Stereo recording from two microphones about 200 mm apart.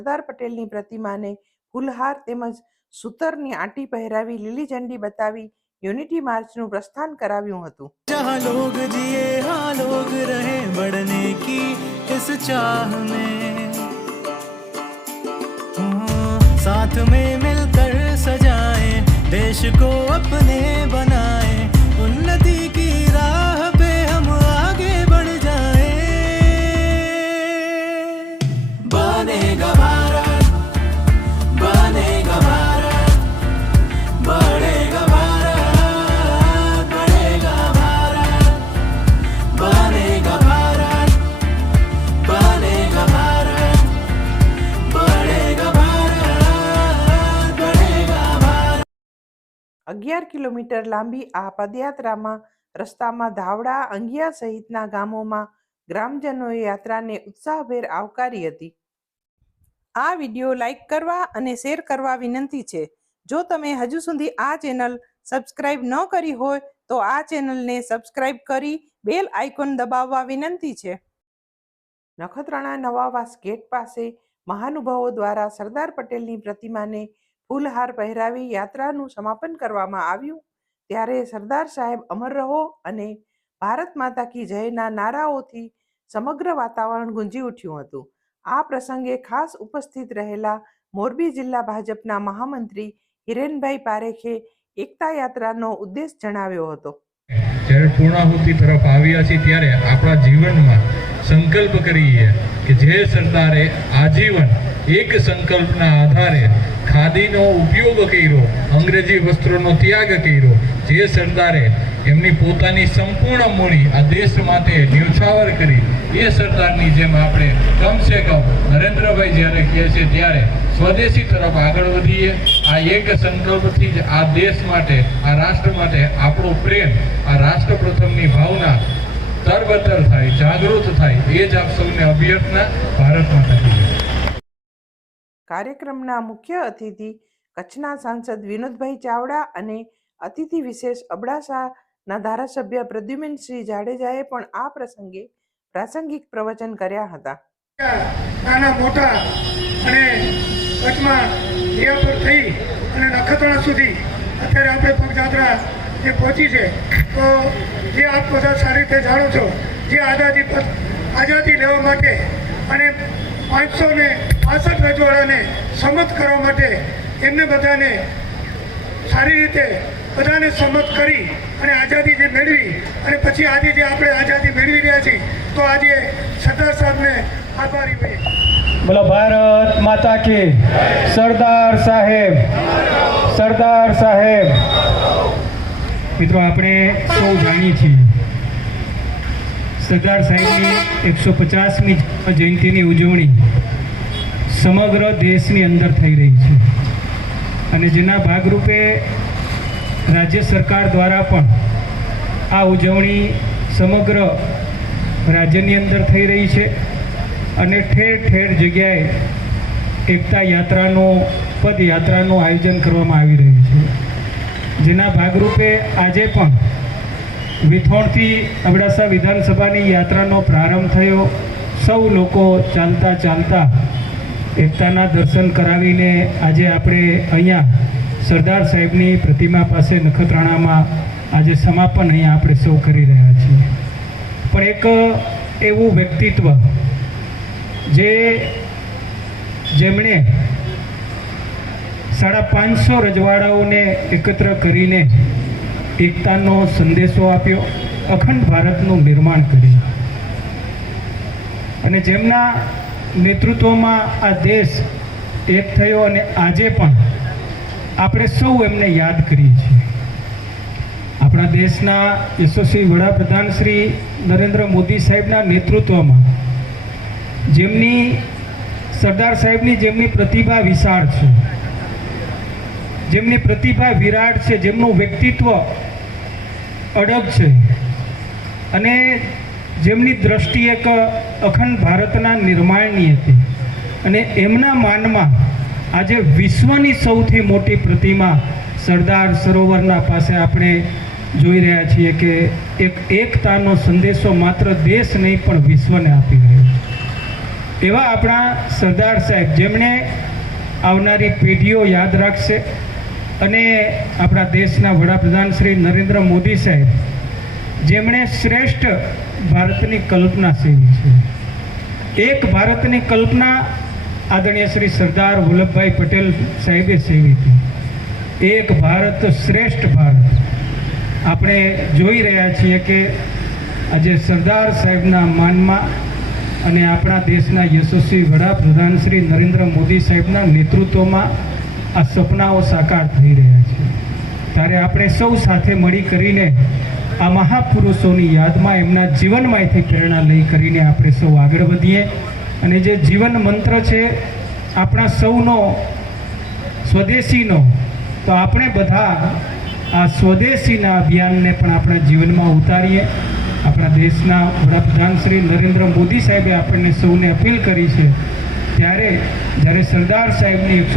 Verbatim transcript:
સરદાર પટેલની પ્રતિમાને ફૂલહાર તેમજ સૂતરની આંટી પહેરાવી લીલી ઝંડી બતાવી યુનિટી માર્ચનું પ્રસ્થાન કરાવ્યું હતું. જહાં લોગ જીએ હા લોગ રહે બઢને કી ઇસ ચાહ મેં, साथ में मिलकर सजाए देश को अपने बनाए, उन्नति की राह पे हम आगे बढ़ जाए. बनेगा भारत, बनेगा भारत, बढ़ेगा भारत, बढ़ेगा भारत, बनेगा भारत, बनेगा भारत, बढ़ेगा भारत. અગિયાર કિલોમીટર લાંબી આ પદયાત્રામાં રસ્તામાં ધાવડા, અંગિયા સહિતના ગામોમાં ગ્રામજનોએ યાત્રાને ઉત્સાહભેર આવકારી હતી. આ વિડીયો લાઈક કરવા અને શેર કરવા વિનંતી છે. જો તમે હજુ સુધી આ ચેનલ સબસ્ક્રાઇબ ન કરી હોય તો આ ચેનલને સબસ્ક્રાઇબ કરી બેલ આઇકોન દબાવવા વિનંતી છે. નખત્રાણા નવાવાસ ગેટ પાસે મહાનુભાવો દ્વારા સરદાર પટેલની પ્રતિમાને ફૂલહાર પહેરાવી યાત્રાનું સમાપન કરવામાં આવ્યું. ત્યારે સરદાર સાહેબ અમર રહો અને ભારત માતા કી જયના નારાઓથી સમગ્ર વાતાવરણ ગુંજી ઉઠ્યું હતું. આ પ્રસંગે ખાસ ઉપસ્થિત રહેલા મોરબી જિલ્લા ભાજપના મહામંત્રી હિરેનભાઈ પારેખે એકતા યાત્રાનો ઉદ્દેશ જણાવ્યો હતો. જ્યારે પૂર્ણાહુતિ તરફ આવ્યા છીએ ત્યારે આપણા જીવનમાં સંકલ્પ કરીએ કે જે સરદારે આજીવન એક સંકલ્પના આધારે ખાદીનો ઉપયોગ કર્યો, અંગ્રેજી વસ્ત્રોનો ત્યાગ કર્યો, જે સરદારે એમની પોતાની સંપૂર્ણ મૂડી આ દેશ માટે ન્યોછાવર કરી, એ સરદારની જેમ આપણે કમસે કમ નરેન્દ્રભાઈ જ્યારે કહે છે ત્યારે સ્વદેશી તરફ આગળ વધીએ. આ એક સંકલ્પથી જ આ દેશ માટે, આ રાષ્ટ્ર માટે આપણો પ્રેમ, આ રાષ્ટ્ર પ્રથમની ભાવના તરબતર થાય, જાગૃત થાય, એ જ આપ સૌને અભ્યર્થના. ભારત માતા કી જય. કાર્યક્રમના મુખ્ય અતિથિ કચ્છના સાંસદ વિનોદભાઈ ચાવડા અને અતિથિ વિશેષ અબડાસાના ધારાસભ્ય પ્રદ્યુમનસિંહ જાડેજાએ પણ આ પ્રસંગે પ્રાસંગિક પ્રવચન કર્યા હતા. નાના મોટા અને કચ્છમાં નિયાપર થઈ અને નખત્રાણા સુધી અત્યારે આપણે પગયાત્રા જે પહોંચી છે, તો જે આપ બધા સારી રીતે જાણો છો, જે આઝાદી આઝાદી લેવા માટે અને પાંચસો ને પાસઠ રજવાડાને સંમત કરવા માટે એમને બધાને સારી રીતે બધાને સંમત કરી અને આઝાદી જે મેળવી અને પછી આજે જે આપણે આઝાદી મેળવી રહ્યા છીએ, તો આજે સરદાર સાહેબને આભારી હોઈએ. બોલો ભારત માતા કી. સરદાર સાહેબ, સરદાર સાહેબ. મિત્રો, આપણે સૌ જાણીએ છીએ સરદાર સાહેબની એકસો પચાસમી જયંતિની ઉજવણી સમગ્ર દેશની અંદર થઈ રહી છે. અને જેના ભાગરૂપે રાજ્ય સરકાર દ્વારા પણ આ ઉજવણી સમગ્ર રાજ્યની અંદર થઈ રહી છે અને ઠેર ઠેર જગ્યાએ એકતા યાત્રાનું પદયાત્રાનું આયોજન કરવામાં આવી રહ્યું છે, જેના ભાગરૂપે આજે પણ વિથોણથી અબડાસા વિધાનસભાની યાત્રાનો પ્રારંભ થયો. સૌ લોકો ચાલતા ચાલતા એકતાના દર્શન કરાવીને આજે આપણે અહીંયા સરદાર સાહેબની પ્રતિમા પાસે નખત્રાણામાં આજે સમાપન અહીંયા આપણે સૌ કરી રહ્યા છીએ. પણ એક એવું વ્યક્તિત્વ જે જેમણે સાડા પાંચસો રજવાડાઓને એકત્ર કરીને એકતાનો સંદેશો આપ્યો, અખંડ ભારતનું નિર્માણ કર્યું અને જેમના નેતૃત્વમાં આ દેશ એક થયો અને આજે પણ આપણે સૌ એમને યાદ કરીએ છીએ. આપણા દેશના યશસ્વી વડાપ્રધાન શ્રી નરેન્દ્ર મોદી સાહેબના નેતૃત્વમાં જેમની સરદાર સાહેબની જેમની પ્રતિભા વિશાળ છે, જેમની પ્રતિભા વિરાટ છે, જેમનું વ્યક્તિત્વ અડગ છે અને જેમની દ્રષ્ટિ એક અખંડ ભારતના નિર્માણની હતી અને એમના માનમાં આજે વિશ્વની સૌથી મોટી પ્રતિમા સરદાર સરોવરના પાસે આપણે જોઈ રહ્યા છીએ કે એક એકતાનો સંદેશો માત્ર દેશ નહીં પણ વિશ્વને આપી રહ્યો છે. એવા આપણા સરદાર સાહેબ જેમણે આવનારી પેઢીઓ યાદ રાખશે અને આપણા દેશના વડાપ્રધાન શ્રી નરેન્દ્ર મોદી સાહેબ જેમણે શ્રેષ્ઠ ભારતની કલ્પના સેવી છે. એક ભારતની કલ્પના આદરણીય શ્રી સરદાર વલ્લભભાઈ પટેલ સાહેબે સેવી હતી. એક ભારત શ્રેષ્ઠ ભારત. આપણે જોઈ રહ્યા છીએ કે આજે સરદાર સાહેબના માનમાં અને આપણા દેશના યશસ્વી વડાપ્રધાન શ્રી નરેન્દ્ર મોદી સાહેબના નેતૃત્વમાં આ સપનાઓ સાકાર થઈ રહ્યા છે. ત્યારે આપણે સૌ સાથે મળી કરીને આ મહાપુરુષોની યાદમાં એમના જીવનમાંથી પ્રેરણા લઈ કરીને આપણે સૌ આગળ વધીએ અને જે જીવન મંત્ર છે આપણા સૌનો સ્વદેશીનો, તો આપણે બધા આ સ્વદેશીના અભિયાનને પણ આપણા જીવનમાં ઉતારીએ. આપણા દેશના વડાપ્રધાન શ્રી નરેન્દ્ર મોદી સાહેબે આપણને સૌને અપીલ કરી છે ત્યારે જ્યારે સરદાર સાહેબની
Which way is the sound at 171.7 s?
60° right (ahead or behind).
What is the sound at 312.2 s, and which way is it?
A man's voice, 40° right (ahead or behind).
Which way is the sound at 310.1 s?
40° right (ahead or behind).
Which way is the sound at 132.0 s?
55° right (ahead or behind).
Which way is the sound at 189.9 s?
40° right (ahead or behind).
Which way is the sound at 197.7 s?
40° right (ahead or behind).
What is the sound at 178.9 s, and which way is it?
A man's voice, 35° left (ahead or behind).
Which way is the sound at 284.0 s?
40° right (ahead or behind).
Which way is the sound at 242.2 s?
40° right (ahead or behind).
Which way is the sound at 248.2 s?
40° right (ahead or behind).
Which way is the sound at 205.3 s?
35° right (ahead or behind).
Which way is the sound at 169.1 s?
65° right (ahead or behind).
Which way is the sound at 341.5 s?
40° right (ahead or behind).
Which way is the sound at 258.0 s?
35° right (ahead or behind).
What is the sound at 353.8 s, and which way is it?
A man's voice, 40° right (ahead or behind).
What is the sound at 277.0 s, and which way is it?
A man's voice, 40° right (ahead or behind).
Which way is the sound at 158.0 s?
60° right (ahead or behind).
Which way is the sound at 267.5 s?
40° right (ahead or behind).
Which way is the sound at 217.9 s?
40° right (ahead or behind).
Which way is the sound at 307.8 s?
40° right (ahead or behind).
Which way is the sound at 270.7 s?
40° right (ahead or behind).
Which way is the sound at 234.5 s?
40° right (ahead or behind).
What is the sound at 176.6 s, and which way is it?
A man's voice, 60° right (ahead or behind).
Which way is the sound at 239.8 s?
40° right (ahead or behind).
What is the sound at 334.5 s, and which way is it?
A man's voice, 35° right (ahead or behind).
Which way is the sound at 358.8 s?
35° right (ahead or behind).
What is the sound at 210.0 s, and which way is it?
A man's voice, 35° right (ahead or behind).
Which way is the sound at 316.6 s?
40° right (ahead or behind).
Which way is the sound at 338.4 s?
35° right (ahead or behind).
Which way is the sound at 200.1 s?
40° right (ahead or behind).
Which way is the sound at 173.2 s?
75° right (ahead or behind).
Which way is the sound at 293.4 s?
40° right (ahead or behind).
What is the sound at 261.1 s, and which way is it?
A man's voice, 40° right (ahead or behind).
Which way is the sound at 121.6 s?
50° right (ahead or behind).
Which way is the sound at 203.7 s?
35° right (ahead or behind).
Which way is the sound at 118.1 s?
50° right (ahead or behind).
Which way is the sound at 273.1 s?
40° right (ahead or behind).